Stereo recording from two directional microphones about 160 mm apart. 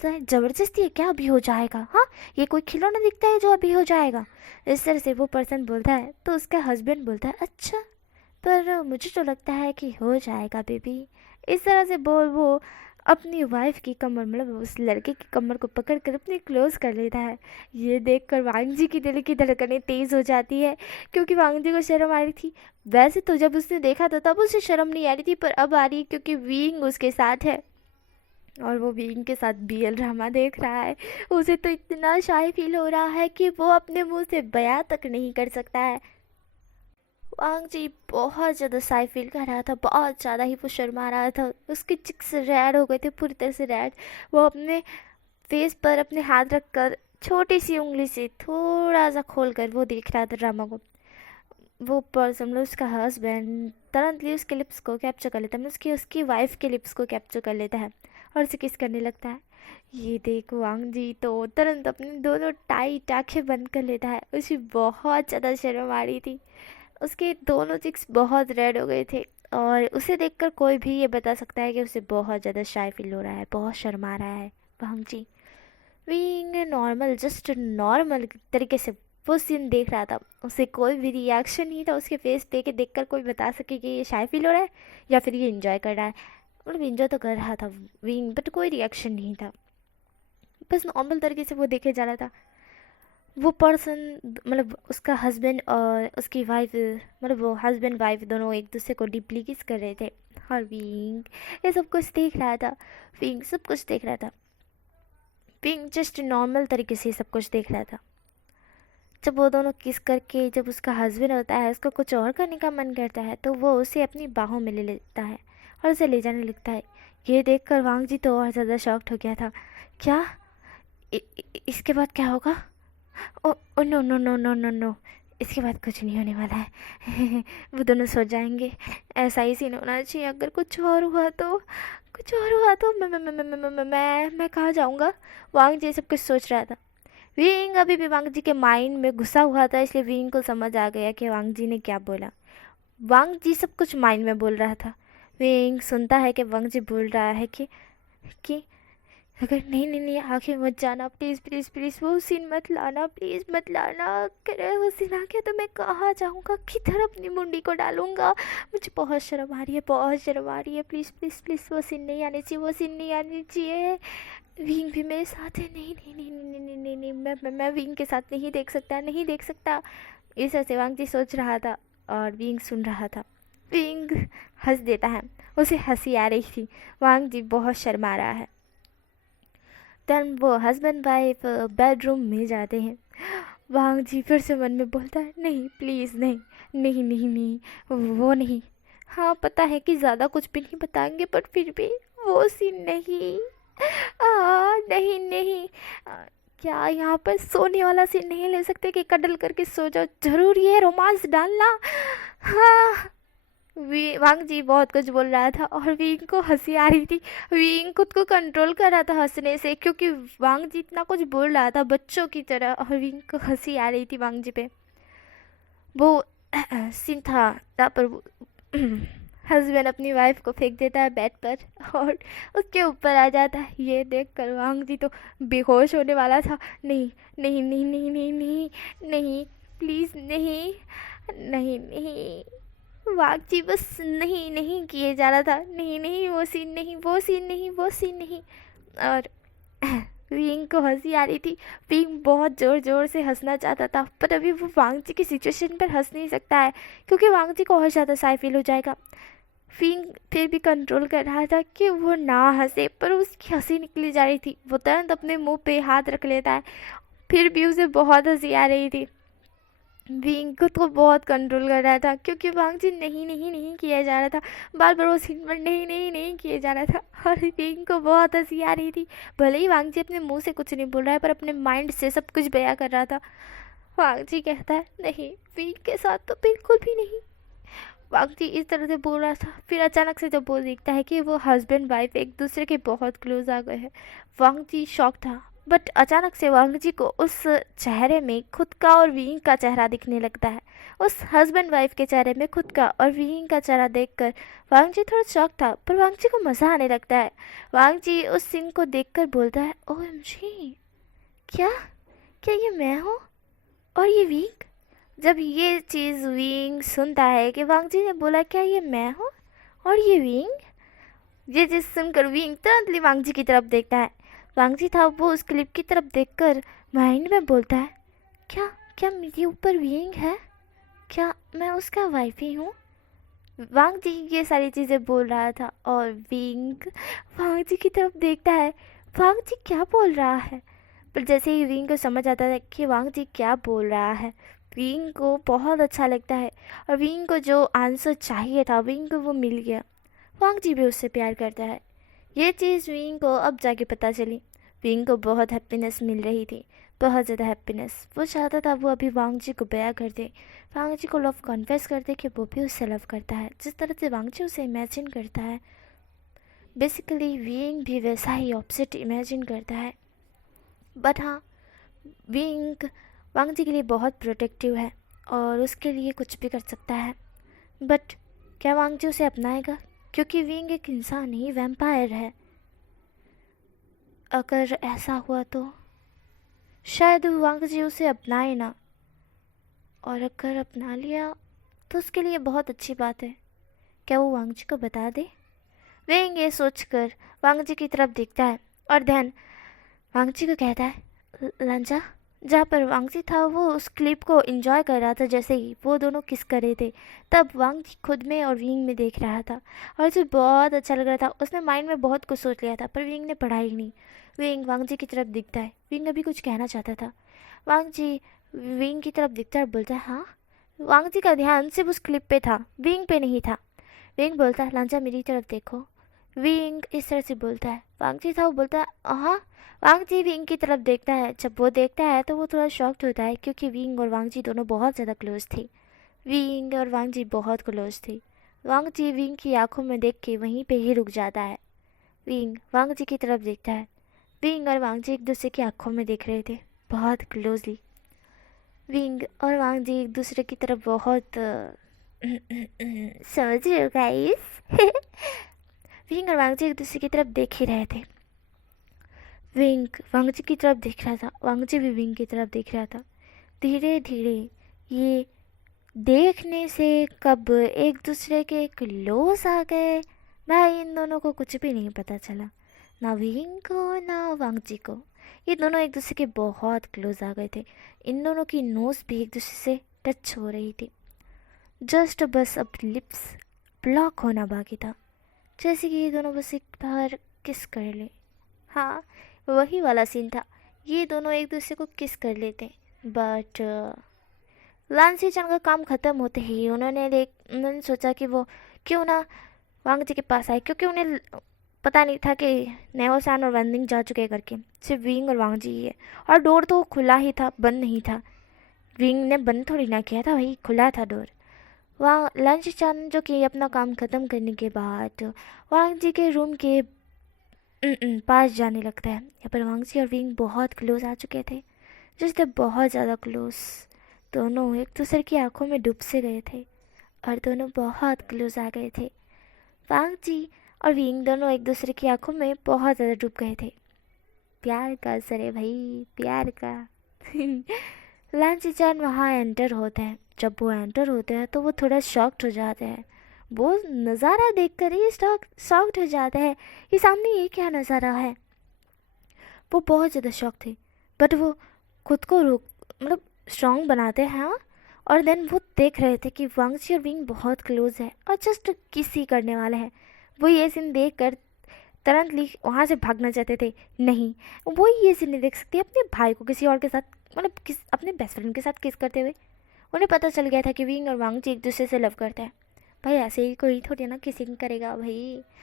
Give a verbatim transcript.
तो ज़बरदस्ती है क्या अभी हो जाएगा? हाँ, ये कोई खिलौना दिखता है जो अभी हो जाएगा? इस तरह से वो पर्सन बोलता है। तो उसका हस्बैंड बोलता है अच्छा, पर मुझे तो लगता है कि हो जाएगा बेबी। इस तरह से बोल वो अपनी वाइफ की कमर, मतलब उस लड़के की कमर को पकड़ कर अपनी क्लोज कर लेता है। ये देखकर वांग जी की दिल की धड़कनें तेज़ हो जाती है, क्योंकि वांग जी को शर्म आ रही थी। वैसे तो जब उसने देखा था तब उसे शर्म नहीं आ रही थी, पर अब आ रही है क्योंकि वीइंग उसके साथ है और वो वीइंग के साथ बीएल ड्रामा देख रहा है। उसे तो इतना शाय फील हो रहा है कि वो अपने मुँह से बयां तक नहीं कर सकता है। वांग जी बहुत ज़्यादा शाय फील कर रहा था, बहुत ज़्यादा ही वो शर्मा रहा था। उसके चिक्स रेड हो गए थे, पूरी तरह से रेड। वो अपने फेस पर अपने हाथ रखकर छोटी सी उंगली से थोड़ा सा खोल कर वो देख रहा था ड्रामा को। वो पर्सन, मतलब उसका हस्बैंड, तुरंत ही उसके लिप्स को कैप्चर कर लेता है, मतलब उसकी उसकी वाइफ के लिप्स को कैप्चर कर लेता है और उसे किस करने लगता है। ये देख वांग जी तो तुरंत अपनी दोनों टाइट आँखें बंद कर लेता है। उसे बहुत ज़्यादा शर्म आ रही थी, उसके दोनों चिक्स बहुत रेड हो गए थे और उसे देखकर कोई भी ये बता सकता है कि उसे बहुत ज़्यादा शाय फील हो रहा है, बहुत शर्मा रहा है वांग जी। वीइंग नॉर्मल, जस्ट नॉर्मल तरीके से वो सीन देख रहा था। उसे कोई भी रिएक्शन नहीं था उसके फेस पे कि देखकर कोई बता सके कि ये शाय फील हो रहा है या फिर ये एंजॉय कर रहा है। मतलब एंजॉय तो कर रहा था वीइंग, बट कोई रिएक्शन नहीं था, बस नॉर्मल तरीके से वो देखे जा रहा था। वो पर्सन, मतलब उसका हस्बैंड और उसकी वाइफ, मतलब वो हस्बैंड वाइफ दोनों एक दूसरे को डीपली किस कर रहे थे और वीइंग ये सब कुछ देख रहा था। वीइंग सब कुछ देख रहा था। वीइंग जस्ट नॉर्मल तरीके से सब कुछ देख रहा था। जब वो दोनों किस करके जब उसका हस्बैंड होता है उसको कुछ और करने का मन करता है तो वो उसे अपनी बाहों में ले लेता है और उसे ले जाने लगता है। ये देखकर वांग जी तो और ज़्यादा शॉक्ड हो गया था। क्या इ, इसके बाद क्या होगा? ओ, oh no no no no no no इसके बाद कुछ नहीं होने वाला है। वो दोनों सो जाएंगे। ऐसा ही सीन होना चाहिए। अगर कुछ और हुआ तो कुछ और हुआ तो मैं मैं मैं मैं मैं मैं मैं, मैं कहाँ जाऊँगा? वांग जी सब कुछ सोच रहा था। वीइंग अभी भी वांग जी के माइंड में घुसा हुआ था, इसलिए वीइंग को समझ आ गया कि वांग जी ने क्या बोला। वांग जी सब कुछ माइंड में बोल रहा था। वीइंग सुनता है कि वांग जी बोल रहा है कि कि अगर नहीं नहीं नहीं आगे मत जाना, प्लीज़ प्लीज़ प्लीज़ वो सीन मत लाना, प्लीज़ मत लाना। अगर वो सीन आ गया तो मैं कहाँ जाऊँगा, किधर अपनी मुंडी को डालूँगा? मुझे बहुत शर्म आ रही है, बहुत शर्म आ रही है। प्लीज़ प्लीज़ प्लीज़ वो सीन नहीं आनी चाहिए, वो सीन नहीं आनी चाहिए। विंग भी मेरे साथ है। नहीं नहीं नहीं नहीं नहीं नहीं नहीं मैं मैं, मैं विंग के साथ नहीं देख सकता नहीं देख सकता ऐसा सेवांग सोच रहा था और विंग सुन रहा था। विंग हंस देता है, उसे हंसी आ रही थी। वांग जी बहुत शर्मा रहा है। तब वो हस्बैंड वाइफ बेडरूम में जाते हैं। वांग जी फिर से मन में बोलता है नहीं प्लीज़ नहीं नहीं नहीं नहीं वो नहीं। हाँ पता है कि ज़्यादा कुछ भी नहीं बताएंगे पर फिर भी वो सीन नहीं आ, नहीं नहीं आ, क्या यहाँ पर सोने वाला सीन नहीं ले सकते कि कडल करके सो जाओ? ज़रूरी है रोमांस डालना। हाँ वांग जी बहुत कुछ बोल रहा था और विंग को हंसी आ रही थी। विंग खुद को कंट्रोल कर रहा था हंसने से क्योंकि वांग जी इतना कुछ बोल रहा था बच्चों की तरह और विंग को हंसी आ रही थी वांग जी पे। वो सीन था तब पर हस्बैंड अपनी वाइफ को फेंक देता है बेड पर और उसके ऊपर आ जाता है। ये देखकर वांग जी तो बेहोश होने वाला था। नहीं नहीं नहीं नहीं नहीं नहीं नहीं प्लीज़ नहीं नहीं नहीं वांग जी बस नहीं नहीं किए जा रहा था। नहीं नहीं वो सीन नहीं वो सीन नहीं वो सीन नहीं। और विंग को हंसी आ रही थी। विंग बहुत ज़ोर ज़ोर से हंसना चाहता था पर अभी वो वांग जी की सिचुएशन पर हंस नहीं सकता है क्योंकि वांग जी को और ज़्यादा साई फील हो जाएगा। विंग फिर भी कंट्रोल कर रहा था कि वो ना हंसे पर उसकी हंसी निकली जा रही थी। वो तुरंत अपने मुंह पे हाथ रख लेता है फिर भी उसे बहुत हंसी आ रही थी। विंग खुद को बहुत कंट्रोल कर रहा था क्योंकि वांग जी नहीं नहीं नहीं किया जा रहा था। बार बार वो सीन पर नहीं नहीं नहीं किया जा रहा था और विंग को बहुत हंसी आ रही थी। भले ही वांग जी अपने मुंह से कुछ नहीं बोल रहा है पर अपने माइंड से सब कुछ बयां कर रहा था। वांग जी कहता है नहीं विंग के साथ तो बिल्कुल भी नहीं। वांग जी इस तरह से बोल रहा था फिर अचानक से जब वो देखता है कि वो हस्बैंड वाइफ एक दूसरे के बहुत क्लोज आ गए हैं। वांग जी शॉक था बट अचानक से वांग जी को उस चेहरे में खुद का और विंग का चेहरा दिखने लगता है। उस हस्बैंड वाइफ के चेहरे में खुद का और विंग का चेहरा देखकर वांग जी थोड़ा शॉक था पर वांग जी को मज़ा आने लगता है। वांग जी उस सीन को देखकर बोलता है ओ एम जी क्या क्या ये मैं हूँ? और ये विंग? जब ये चीज़ विंग सुनता है कि वांग जी ने बोला क्या ये मैं हूँ और ये विंग, ये चीज़ सुनकर विंग तुरंत वांग जी की तरफ देखता है। वांग जी था वो उस क्लिप की तरफ देखकर माइंड में बोलता है, क्या क्या मेरे ऊपर विंग है? क्या मैं उसका वाइफ ही हूँ? वांग जी ये सारी चीज़ें बोल रहा था और विंग वांग जी की तरफ देखता है, वांग जी क्या बोल रहा है। पर जैसे ही विंग को समझ आता है कि वांग जी क्या बोल रहा है, विंग को बहुत अच्छा लगता है और विंग को जो आंसर चाहिए था विंग को वो मिल गया। वांग जी भी उससे प्यार करता है। ये चीज़ विंग को अब जाके पता चली। विंग को बहुत हैप्पीनेस मिल रही थी, बहुत ज़्यादा हैप्पीनेस। वो चाहता था वो अभी वांग जी को बयां कर दे, वांग जी को लव कन्फेस कर दे कि वो भी उससे लव करता है जिस तरह से वांग जी उसे इमेजिन करता है। बेसिकली विंग भी वैसा ही ऑपोजिट इमेजिन करता है। बट हाँ, विंग वांग जी के लिए बहुत प्रोटेक्टिव है और उसके लिए कुछ भी कर सकता है। बट क्या वांग जी उसे अपनाएगा? क्योंकि विंग एक इंसान ही वैम्पायर है। अगर ऐसा हुआ तो शायद वांग जी उसे अपनाए ना, और अगर अपना लिया तो उसके लिए बहुत अच्छी बात है। क्या वो वांग जी को बता दे? विंग ये सोचकर वांग जी की तरफ देखता है और देन वांग जी को कहता है, लंजा। जहाँ पर वांग जी था वो उस क्लिप को एंजॉय कर रहा था। जैसे ही वो दोनों किस कर रहे थे तब वांग जी खुद में और विंग में देख रहा था और उसे बहुत अच्छा लग रहा था। उसने माइंड में बहुत कुछ सोच लिया था पर विंग ने पढ़ा ही नहीं। विंग वांग जी की तरफ दिखता है। विंग अभी कुछ कहना चाहता था। वांग जी विंग की तरफ दिखता है और बोलता है, हाँ। वांग जी का ध्यान सिर्फ उस क्लिप पे था, विंग पे नहीं था। विंग बोलता है, लांजा मेरी तरफ देखो। विंग इस तरह से बोलता है। वांग जी था वो बोलता है, हाँ। वांग जी विंग की तरफ देखता है। जब वो देखता है तो वो थोड़ा शॉक्ड होता है क्योंकि विंग और वांग जी दोनों बहुत ज़्यादा क्लोज थे। विंग और वांग जी बहुत क्लोज थे। वांग जी विंग की आंखों में देख के वहीं पे ही रुक जाता है। विंग वांग जी की तरफ देखता है। विंग और वांग जी एक दूसरे की आंखों में देख रहे थे बहुत क्लोजली। विंग और वांग जी एक दूसरे की तरफ बहुत समझ रहे हो गाइस। विंग और वांग जी एक दूसरे की तरफ देख ही रहे थे। विंग वांग जी की तरफ देख रहा था, वांग जी भी विंग की तरफ देख रहा था। धीरे धीरे ये देखने से कब एक दूसरे के क्लोज आ गए, भाई इन दोनों को कुछ भी नहीं पता चला, ना विंग को ना वांग जी को। ये दोनों एक दूसरे के बहुत क्लोज आ गए थे। इन दोनों की नोज़ भी एक दूसरे से टच हो रही थी। जस्ट बस अब लिप्स ब्लॉक होना बाकी था, जैसे कि ये दोनों बस एक बार किस कर ले। हाँ, वही वाला सीन था। ये दोनों एक दूसरे को किस कर लेते। बट लांसी चैन का काम ख़त्म होते ही उन्होंने देख उन्होंने सोचा कि वो क्यों ना वांग जी के पास आए, क्योंकि उन्हें पता नहीं था कि नेओसान और वेंदिंग जा चुके करके। सिर्फ विंग और वांग जी ही है और डोर तो खुला ही था, बंद नहीं था। विंग ने बंद थोड़ी ना किया था, वही खुला था डोर। वहाँ लांसी चैन जो कि अपना काम ख़त्म करने के बाद वांग जी के रूम के पास जाने लगता है। यहाँ पर वांग जी और विंग बहुत क्लोज आ चुके थे, जिससे बहुत ज़्यादा क्लोज। दोनों एक दूसरे की आंखों में डूब से गए थे और दोनों बहुत क्लोज आ गए थे। वांग जी और विंग दोनों एक दूसरे की आंखों में बहुत ज़्यादा डूब गए थे। प्यार का असर है भाई, प्यार का। लांसी चैन वहाँ एंटर होते हैं। जब वो एंटर होते हैं तो वो थोड़ा शॉक्ड हो जाते हैं। वो नज़ारा देखकर ही शॉक्ड हो जाते हैं, ये सामने ये क्या नज़ारा है। वो बहुत ज़्यादा शॉक थे बट वो खुद को रोक मतलब स्ट्रॉन्ग बनाते हैं। और देन वो देख रहे थे कि वांग जी और विंग बहुत क्लोज है और जस्ट किस ही करने वाले हैं। वो ये सीन देख कर तुरंत वहाँ से भागना चाहते थे। नहीं, वो ये सीन नहीं देख सकते अपने भाई को किसी और के साथ मतलब किस अपने बेस्ट फ्रेंड के साथ किस करते हुए। उन्हें पता चल गया था कि विंग और वांग जी एक दूसरे से लव करते हैं। भाई ऐसे ही कोई थोड़ी ना किसिंग करेगा भाई,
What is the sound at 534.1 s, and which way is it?
A woman's voice, 45° left (ahead or behind).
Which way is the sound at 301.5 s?
45° left (ahead or behind).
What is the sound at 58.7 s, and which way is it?
A woman's voice, 35° left (ahead or behind).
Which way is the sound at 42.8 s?
50° left (ahead or behind).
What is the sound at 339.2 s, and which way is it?
A woman's voice, 35° left (ahead or behind).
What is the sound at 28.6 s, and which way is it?
A woman's voice, 40° left (ahead or behind).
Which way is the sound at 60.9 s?
50° left (ahead or behind).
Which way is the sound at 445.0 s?
25° left (ahead or behind).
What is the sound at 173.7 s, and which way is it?
Speech, 50° left (ahead or behind).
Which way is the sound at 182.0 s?
35° left (ahead or behind).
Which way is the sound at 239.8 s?
45° left (ahead or behind).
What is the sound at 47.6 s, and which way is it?
A woman's voice, 35° left (ahead or behind).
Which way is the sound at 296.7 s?
40° left (ahead or behind).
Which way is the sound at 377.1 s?
50° left (ahead or behind).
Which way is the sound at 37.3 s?
40° left (ahead or behind).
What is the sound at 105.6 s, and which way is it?
A woman's voice, 45° left (ahead or behind).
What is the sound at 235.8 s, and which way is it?
A woman's voice, 40° left (ahead or behind).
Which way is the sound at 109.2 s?
50° left (ahead or behind).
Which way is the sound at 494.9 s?
45° left (ahead or behind).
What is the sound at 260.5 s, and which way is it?
A woman's voice, 50° left (ahead or behind).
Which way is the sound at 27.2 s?
35° left (ahead or behind).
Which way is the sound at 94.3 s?
45° left (ahead or behind).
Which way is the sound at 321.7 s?
50° left (ahead or behind).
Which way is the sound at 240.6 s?
40° left (ahead or behind).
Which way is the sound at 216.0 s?
50° left (ahead or behind).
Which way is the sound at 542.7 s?
30° left (ahead or behind).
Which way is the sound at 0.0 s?
45° left (ahead or behind).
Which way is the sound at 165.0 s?
50° left (ahead or behind).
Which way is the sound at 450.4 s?
50° left (ahead or behind).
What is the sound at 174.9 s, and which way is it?
A woman's voice, 45° left (ahead or behind).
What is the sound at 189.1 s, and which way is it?
A woman's voice, 45° left (ahead or behind).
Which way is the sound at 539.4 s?
45° left (ahead or behind).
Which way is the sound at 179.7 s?
40° left (ahead or behind).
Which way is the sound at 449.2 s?
45° left (ahead or behind).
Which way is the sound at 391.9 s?
45° left (ahead or behind).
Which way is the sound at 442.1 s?
30° left (ahead or behind).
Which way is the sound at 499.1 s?
35° left (ahead or behind).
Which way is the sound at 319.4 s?
50° left (ahead or behind).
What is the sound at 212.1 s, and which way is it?
Speech, 45° left (ahead or behind).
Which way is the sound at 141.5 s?
50° left (ahead or behind).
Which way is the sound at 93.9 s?
30° left (ahead or behind).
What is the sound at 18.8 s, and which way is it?
Speech, 45° left (ahead or behind).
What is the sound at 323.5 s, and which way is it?
Speech, 45° left (ahead or behind).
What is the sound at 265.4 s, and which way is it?
A woman's voice, 35° left (ahead or behind).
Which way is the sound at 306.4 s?
45° left (ahead or behind).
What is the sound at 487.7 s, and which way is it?
A woman's voice, 50° left (ahead or behind).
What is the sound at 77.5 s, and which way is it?
A woman's voice, 35° left (ahead or behind).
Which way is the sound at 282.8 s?
50° left (ahead or behind).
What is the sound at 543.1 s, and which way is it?
A woman's voice, 50° left (ahead or behind).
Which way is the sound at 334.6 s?
55° left (ahead or behind).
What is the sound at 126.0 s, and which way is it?
A woman's voice, 35° left (ahead or behind).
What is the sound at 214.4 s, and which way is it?
A woman's voice, 50° left (ahead or behind).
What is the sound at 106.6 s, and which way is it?
A woman's voice, 50° left (ahead or behind).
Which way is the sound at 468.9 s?
45° left (ahead or behind).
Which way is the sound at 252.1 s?
40° left (ahead or behind).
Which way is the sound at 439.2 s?
45° left (ahead or behind).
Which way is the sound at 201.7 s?
45° left (ahead or behind).